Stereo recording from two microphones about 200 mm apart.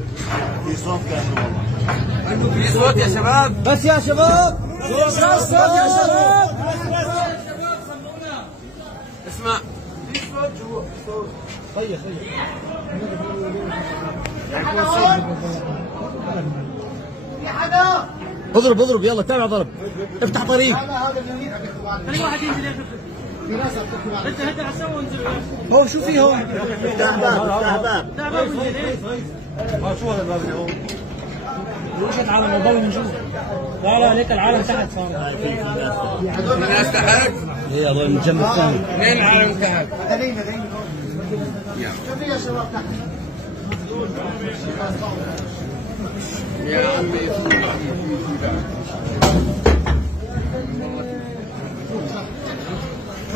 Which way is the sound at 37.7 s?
30° right (ahead or behind).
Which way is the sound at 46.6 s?
40° right (ahead or behind).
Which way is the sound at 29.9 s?
Centre (ahead or behind).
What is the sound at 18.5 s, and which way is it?
A man's voice, 20° right (ahead or behind).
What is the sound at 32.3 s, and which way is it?
A man's voice, 40° right (ahead or behind).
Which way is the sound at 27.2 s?
15° right (ahead or behind).